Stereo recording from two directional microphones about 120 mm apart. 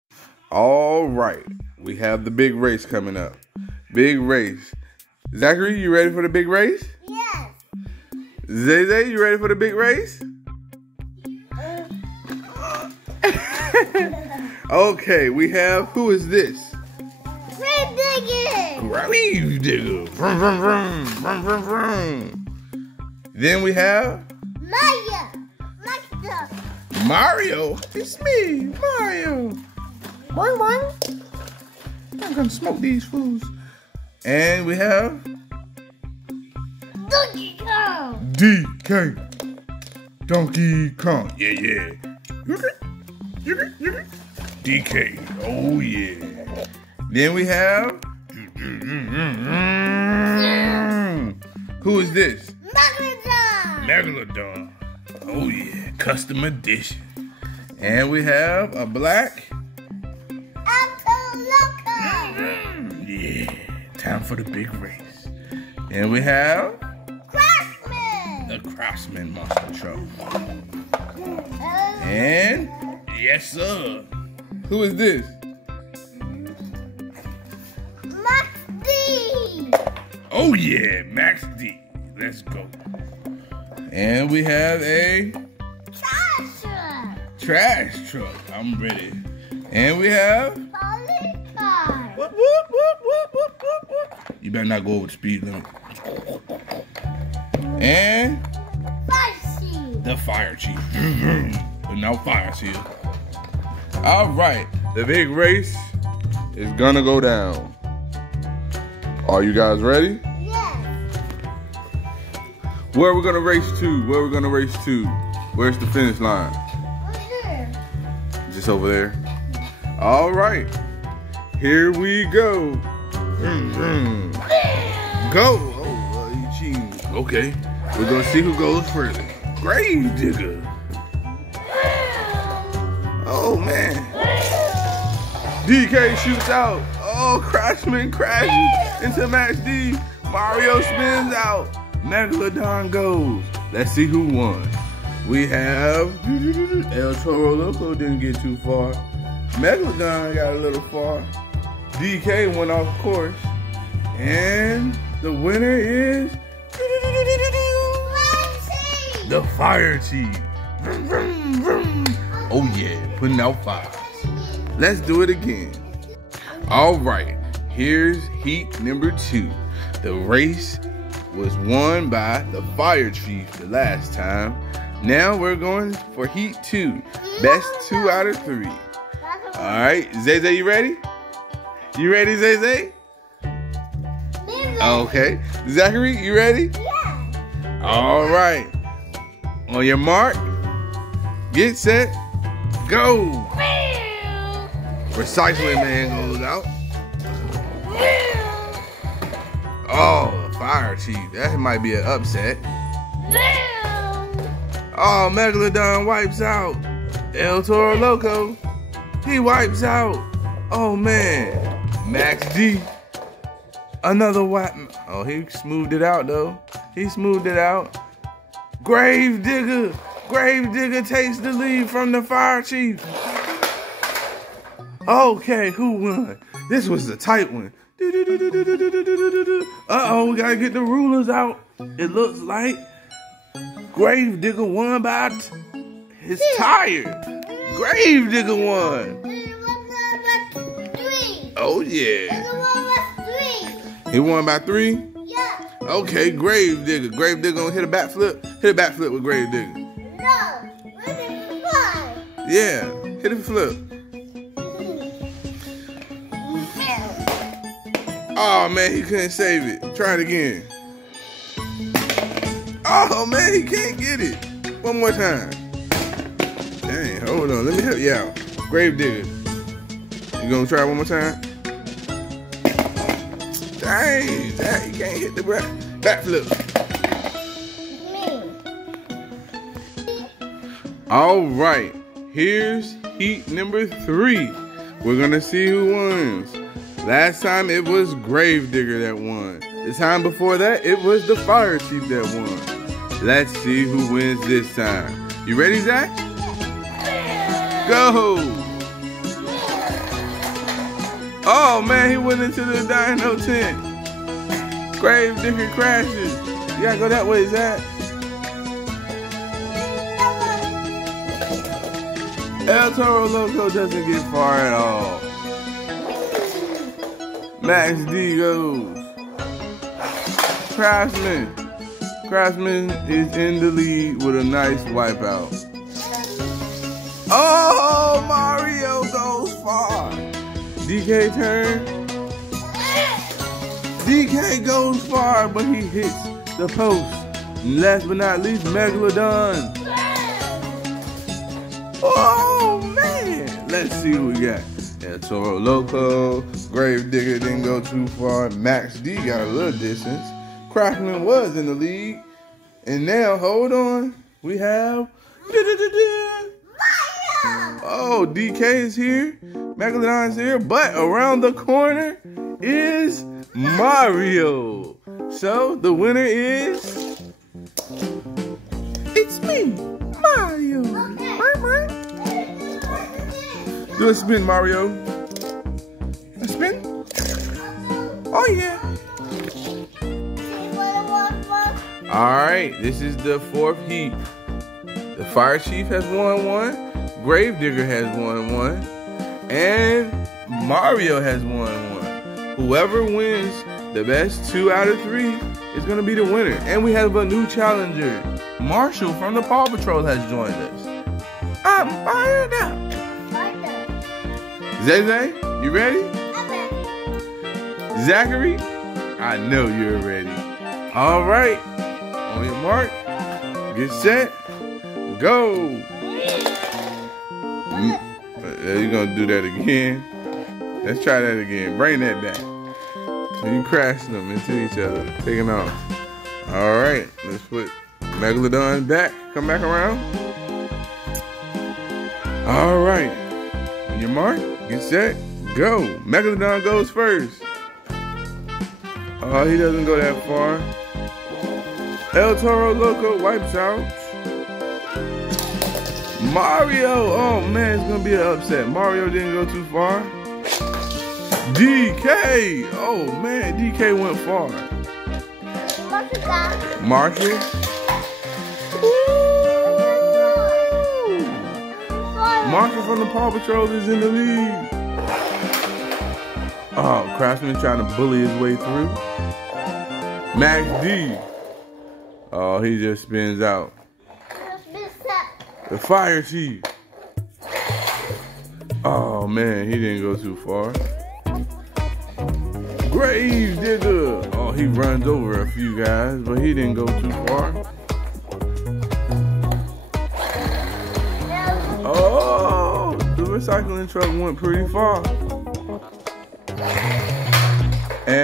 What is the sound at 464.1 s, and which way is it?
Music, 30° right (ahead or behind).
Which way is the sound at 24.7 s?
20° right (ahead or behind).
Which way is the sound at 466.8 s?
30° right (ahead or behind).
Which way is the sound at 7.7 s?
Centre (ahead or behind).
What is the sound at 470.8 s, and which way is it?
Speech, 15° right (ahead or behind).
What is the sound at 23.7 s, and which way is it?
Speech, 5° right (ahead or behind).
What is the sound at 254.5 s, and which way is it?
Music, 10° right (ahead or behind).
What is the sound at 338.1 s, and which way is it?
Speech, 20° right (ahead or behind).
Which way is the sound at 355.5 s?
20° left (ahead or behind).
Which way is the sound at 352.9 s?
5° left (ahead or behind).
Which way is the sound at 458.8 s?
Centre (ahead or behind).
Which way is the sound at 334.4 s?
30° right (ahead or behind).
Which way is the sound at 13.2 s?
10° right (ahead or behind).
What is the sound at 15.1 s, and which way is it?
Speech, 15° right (ahead or behind).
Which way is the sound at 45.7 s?
Centre (ahead or behind).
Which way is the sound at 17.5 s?
5° right (ahead or behind).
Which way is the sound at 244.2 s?
10° right (ahead or behind).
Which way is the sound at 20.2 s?
10° right (ahead or behind).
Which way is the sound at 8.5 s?
10° right (ahead or behind).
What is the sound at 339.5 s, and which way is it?
Speech, centre (ahead or behind).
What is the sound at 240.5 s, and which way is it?
Music, 15° left (ahead or behind).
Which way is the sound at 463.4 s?
5° right (ahead or behind).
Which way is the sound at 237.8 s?
Centre (ahead or behind).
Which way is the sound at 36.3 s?
Centre (ahead or behind).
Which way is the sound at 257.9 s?
Centre (ahead or behind).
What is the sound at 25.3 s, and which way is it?
Music, 5° right (ahead or behind).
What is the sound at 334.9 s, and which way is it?
Music, centre (ahead or behind).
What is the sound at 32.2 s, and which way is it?
Speech, 5° right (ahead or behind).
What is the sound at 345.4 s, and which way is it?
Music, 5° left (ahead or behind).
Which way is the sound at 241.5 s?
Centre (ahead or behind).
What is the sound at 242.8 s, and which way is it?
Music, 45° left (ahead or behind).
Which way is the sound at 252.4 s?
Centre (ahead or behind).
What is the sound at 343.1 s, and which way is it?
Music, 35° right (ahead or behind).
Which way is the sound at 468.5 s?
Centre (ahead or behind).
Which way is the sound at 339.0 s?
5° right (ahead or behind).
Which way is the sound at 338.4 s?
Centre (ahead or behind).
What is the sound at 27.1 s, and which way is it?
Speech, 5° right (ahead or behind).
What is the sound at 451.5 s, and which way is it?
Speech, centre (ahead or behind).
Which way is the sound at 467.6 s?
20° right (ahead or behind).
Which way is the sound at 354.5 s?
30° left (ahead or behind).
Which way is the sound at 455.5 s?
5° right (ahead or behind).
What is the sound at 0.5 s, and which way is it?
Speech, 15° right (ahead or behind).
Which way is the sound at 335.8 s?
5° right (ahead or behind).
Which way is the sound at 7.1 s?
15° left (ahead or behind).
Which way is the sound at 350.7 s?
5° left (ahead or behind).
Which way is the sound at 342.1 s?
20° right (ahead or behind).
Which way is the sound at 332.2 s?
Centre (ahead or behind).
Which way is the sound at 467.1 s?
25° right (ahead or behind).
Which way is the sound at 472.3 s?
15° right (ahead or behind).